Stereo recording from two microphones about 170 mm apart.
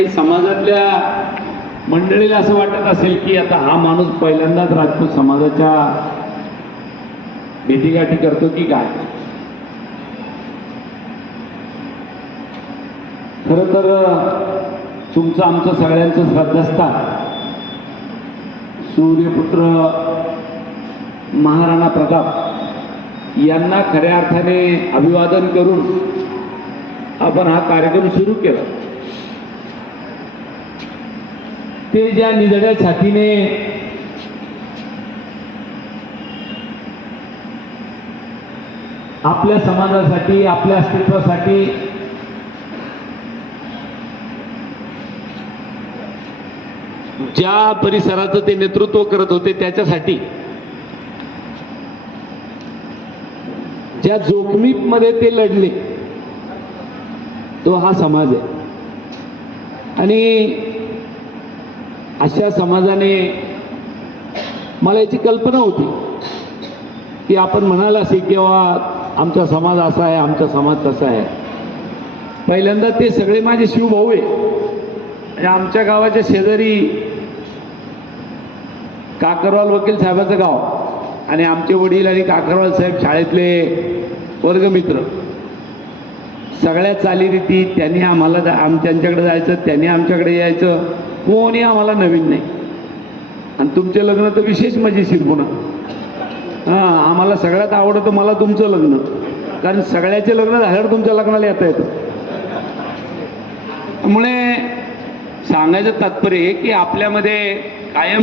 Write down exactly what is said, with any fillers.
समाजातल्या मंडळीला असं वाटत असेल की आता हा माणूस पहिल्यांदाच राजपूत समाजाच्या भेटीगाठी करतो की काय. खरं तर तुमचं आमचं सगळ्यांचं श्रद्धास्थान सूर्यपुत्र महाराणा प्रताप यांना खऱ्या अर्थाने अभिवादन करून आपण हा कार्यक्रम सुरू केला. ते ज्या निधड्या छातीने आपल्या समाजासाठी आपल्या अस्तित्वासाठी ज्या परिसराचं ते नेतृत्व करत होते त्याच्यासाठी ज्या जोखमीमध्ये ते लढले तो हा समाज आहे. आणि अशा समाजाने मला याची कल्पना होती की आपण म्हणाल असे किंवा आमचा समाज असा आहे आमचा समाज तसा आहे. पहिल्यांदा ते सगळे माझे शिवभाऊ आहे. आमच्या गावाच्या शेजारी काकरवाल वकील साहेबाचं गाव आणि आमचे वडील आणि काकरवाल साहेब शाळेतले वर्गमित्र. सगळ्या चालीरीती त्यांनी आम्हाला आम त्यांच्याकडे जायचं त्यांनी आमच्याकडे यायचं. कोणी आम्हाला नवीन नाही. आणि तुमचे लग्न तर विशेष मजेशीर पुन्हा. हां आम्हाला सगळ्यात आवडतं मला तुमचं लग्न, कारण सगळ्याचे लग्न झाल्यावर तुमच्या लग्नाला येता येतं. त्यामुळे सांगायचं तात्पर्य की आपल्यामध्ये कायम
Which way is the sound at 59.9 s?
65° right (ahead or behind).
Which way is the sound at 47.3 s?
75° right (ahead or behind).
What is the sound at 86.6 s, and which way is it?
A man's voice, 65° right (ahead or behind).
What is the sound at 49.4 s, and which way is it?
A man's voice, 70° right (ahead or behind).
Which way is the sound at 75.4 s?
60° right (ahead or behind).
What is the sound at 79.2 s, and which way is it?
A man's voice, 60° right (ahead or behind).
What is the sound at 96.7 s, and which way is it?
A man's voice, 65° right (ahead or behind).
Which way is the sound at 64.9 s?
65° right (ahead or behind).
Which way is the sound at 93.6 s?
65° right (ahead or behind).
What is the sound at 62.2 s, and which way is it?
A man's voice, 70° right (ahead or behind).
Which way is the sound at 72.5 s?
65° right (ahead or behind).